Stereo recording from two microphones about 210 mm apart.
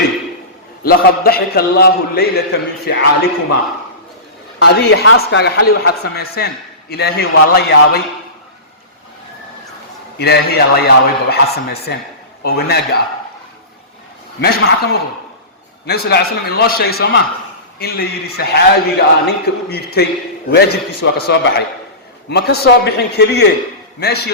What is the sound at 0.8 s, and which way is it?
A man's voice, 45° left (ahead or behind).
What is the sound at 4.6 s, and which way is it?
A man's voice, 50° left (ahead or behind).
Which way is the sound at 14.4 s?
50° left (ahead or behind).